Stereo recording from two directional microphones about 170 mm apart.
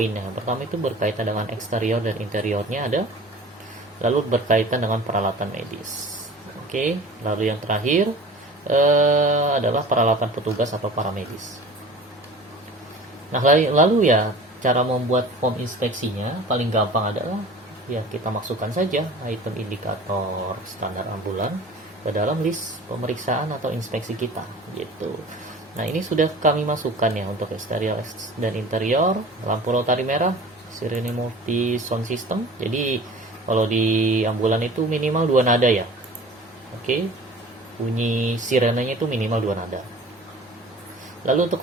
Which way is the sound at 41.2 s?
50° right (ahead or behind).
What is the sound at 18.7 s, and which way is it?
Speech, 50° right (ahead or behind).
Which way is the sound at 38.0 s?
50° right (ahead or behind).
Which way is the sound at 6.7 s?
50° right (ahead or behind).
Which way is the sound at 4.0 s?
45° right (ahead or behind).